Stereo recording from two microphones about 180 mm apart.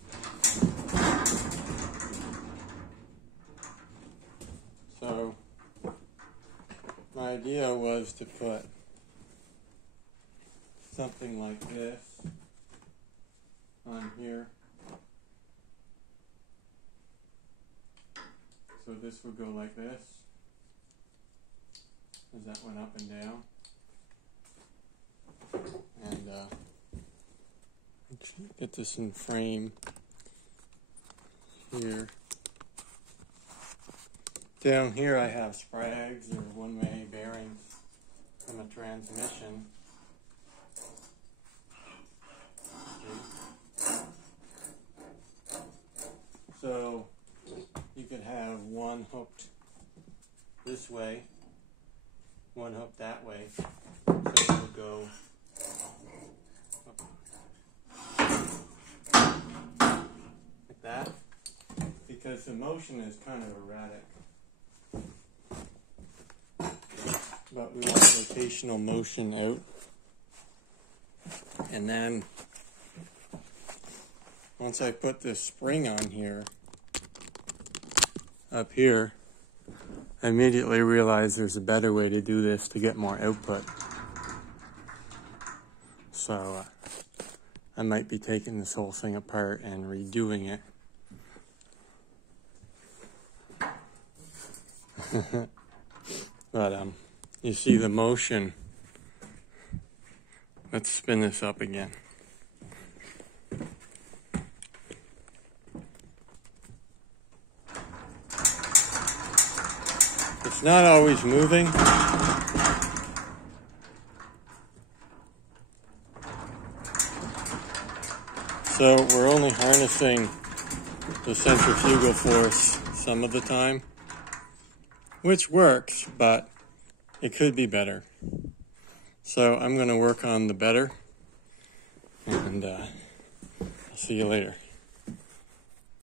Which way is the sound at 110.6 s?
40° left (ahead or behind).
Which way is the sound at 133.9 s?
45° left (ahead or behind).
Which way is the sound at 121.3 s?
45° left (ahead or behind).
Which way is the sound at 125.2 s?
55° left (ahead or behind).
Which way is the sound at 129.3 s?
55° left (ahead or behind).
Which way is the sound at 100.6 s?
20° left (ahead or behind).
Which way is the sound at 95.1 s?
30° left (ahead or behind).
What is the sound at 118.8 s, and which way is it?
Speech, 45° left (ahead or behind).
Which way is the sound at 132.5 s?
35° left (ahead or behind).